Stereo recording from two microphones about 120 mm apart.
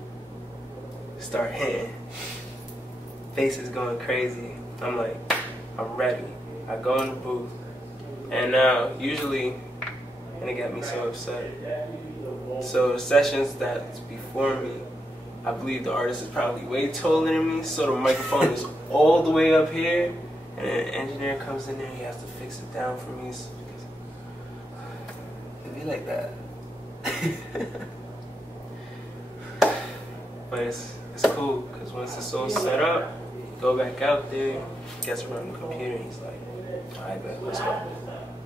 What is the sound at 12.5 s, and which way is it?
Speech, 5° left (ahead or behind).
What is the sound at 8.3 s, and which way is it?
Speech, centre (ahead or behind).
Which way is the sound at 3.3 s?
5° left (ahead or behind).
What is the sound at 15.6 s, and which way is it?
Speech, 5° left (ahead or behind).